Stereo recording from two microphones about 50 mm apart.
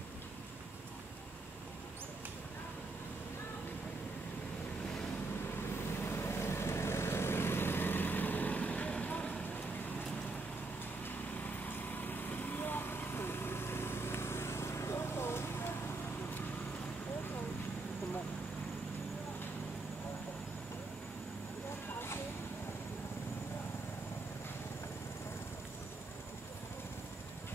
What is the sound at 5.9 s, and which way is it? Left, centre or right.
Vehicle, left.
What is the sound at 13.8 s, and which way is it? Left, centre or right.
Vehicle, left.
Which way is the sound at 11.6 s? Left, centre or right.
Left.